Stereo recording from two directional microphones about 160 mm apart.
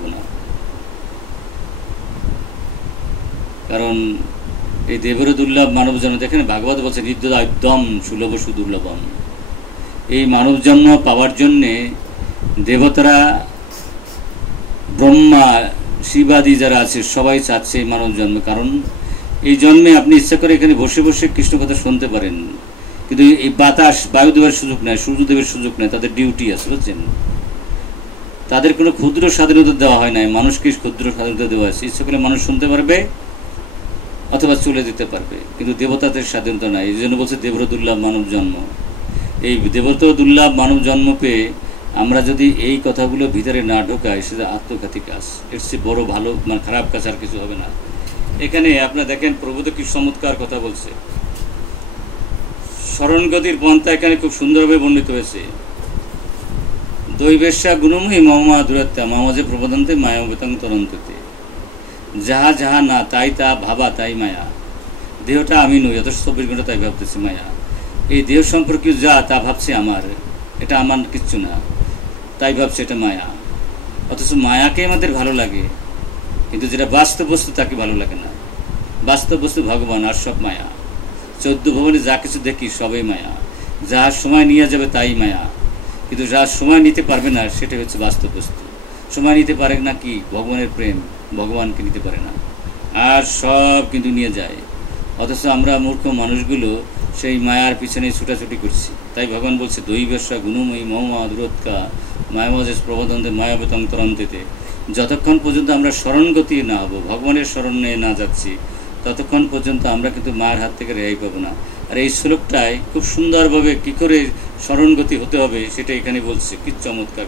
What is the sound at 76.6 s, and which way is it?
A man's voice, 65° right (ahead or behind).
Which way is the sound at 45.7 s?
65° right (ahead or behind).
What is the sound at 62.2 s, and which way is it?
A man's voice, 70° right (ahead or behind).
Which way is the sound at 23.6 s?
65° right (ahead or behind).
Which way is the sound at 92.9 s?
65° right (ahead or behind).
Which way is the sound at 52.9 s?
70° right (ahead or behind).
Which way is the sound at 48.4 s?
70° right (ahead or behind).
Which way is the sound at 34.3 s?
70° right (ahead or behind).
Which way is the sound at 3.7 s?
65° right (ahead or behind).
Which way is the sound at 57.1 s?
70° right (ahead or behind).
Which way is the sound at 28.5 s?
65° right (ahead or behind).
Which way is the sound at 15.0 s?
70° right (ahead or behind).